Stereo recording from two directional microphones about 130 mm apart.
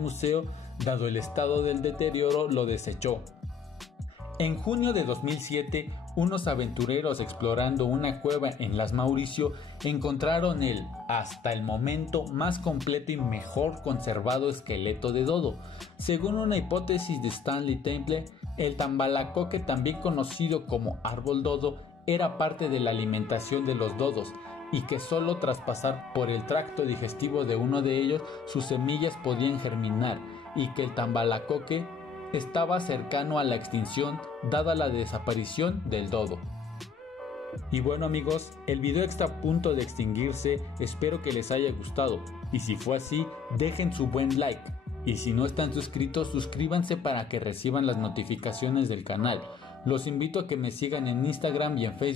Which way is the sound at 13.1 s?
75° left (ahead or behind).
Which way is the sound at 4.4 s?
45° left (ahead or behind).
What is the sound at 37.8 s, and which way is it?
Speech, 55° left (ahead or behind).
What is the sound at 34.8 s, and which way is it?
Speech, 45° left (ahead or behind).